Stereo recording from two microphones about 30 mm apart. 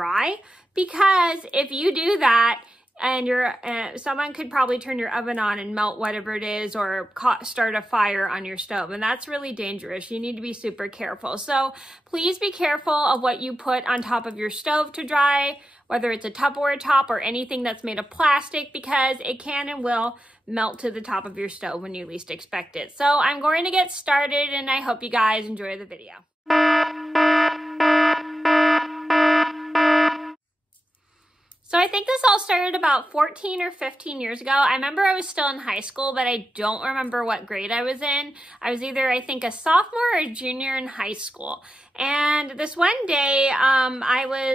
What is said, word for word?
dry, because if you do that, and you're, uh, someone could probably turn your oven on and melt whatever it is, or start a fire on your stove. And that's really dangerous. You need to be super careful. So please be careful of what you put on top of your stove to dry, whether it's a Tupperware top or anything that's made of plastic, because it can and will melt to the top of your stove when you least expect it. So I'm going to get started, and I hope you guys enjoy the video. So I think this all started about fourteen or fifteen years ago. I remember I was still in high school, but I don't remember what grade I was in. I was either, I think, a sophomore or a junior in high school. And this one day, um, I was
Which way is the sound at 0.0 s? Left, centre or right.
Right.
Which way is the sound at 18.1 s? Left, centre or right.
Right.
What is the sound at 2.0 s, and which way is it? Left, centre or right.
Speech, right.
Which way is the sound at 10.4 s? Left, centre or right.
Right.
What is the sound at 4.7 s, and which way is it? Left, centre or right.
Speech, right.